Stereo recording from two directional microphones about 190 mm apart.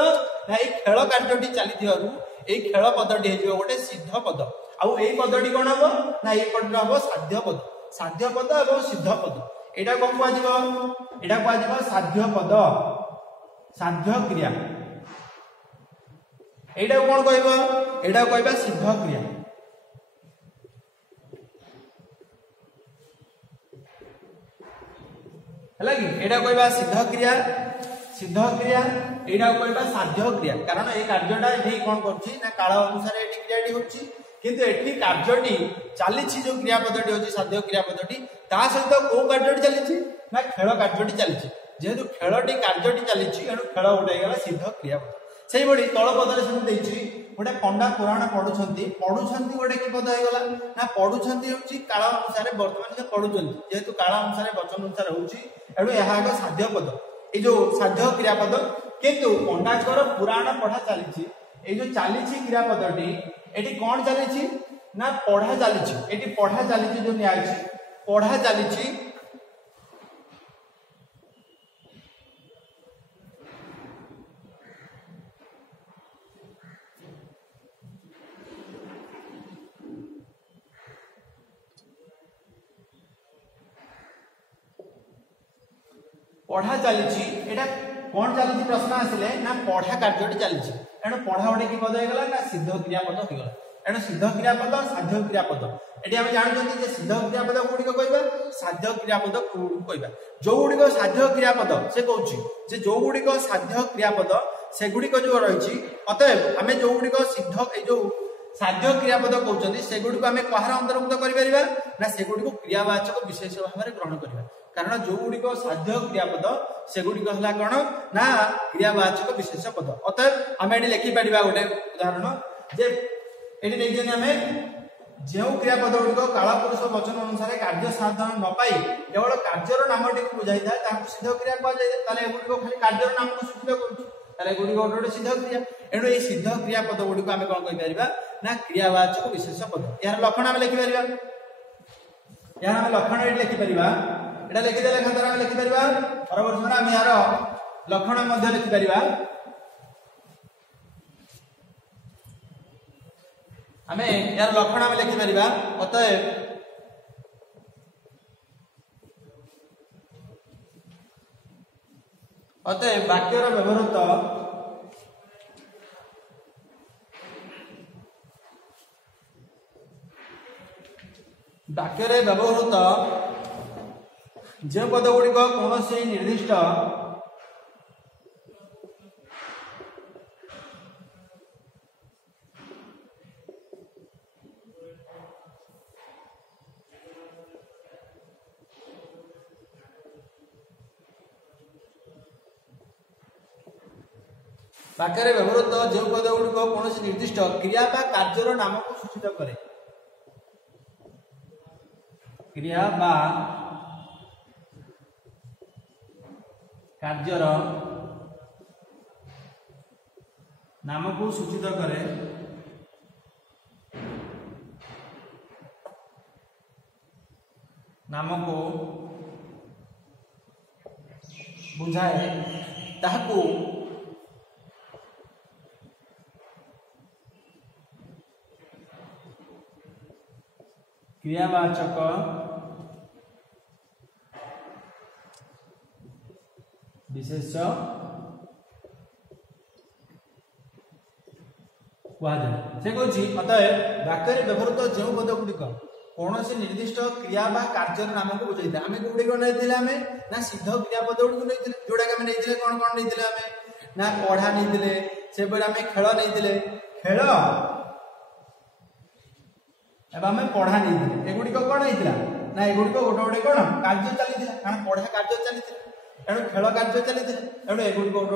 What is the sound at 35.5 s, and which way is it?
A man's voice, centre (ahead or behind).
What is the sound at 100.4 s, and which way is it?
A man's voice, 5° left (ahead or behind).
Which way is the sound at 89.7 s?
Centre (ahead or behind).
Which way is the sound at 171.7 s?
10° left (ahead or behind).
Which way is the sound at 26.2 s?
Centre (ahead or behind).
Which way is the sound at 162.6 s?
15° left (ahead or behind).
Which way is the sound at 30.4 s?
10° left (ahead or behind).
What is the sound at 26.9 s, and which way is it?
Speech, 10° left (ahead or behind).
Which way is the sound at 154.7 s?
15° left (ahead or behind).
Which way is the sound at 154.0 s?
Centre (ahead or behind).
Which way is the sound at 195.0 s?
20° left (ahead or behind).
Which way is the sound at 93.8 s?
5° left (ahead or behind).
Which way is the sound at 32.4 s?
15° left (ahead or behind).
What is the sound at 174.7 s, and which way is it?
A man's voice, 10° left (ahead or behind).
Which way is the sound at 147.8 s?
10° left (ahead or behind).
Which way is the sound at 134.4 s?
Centre (ahead or behind).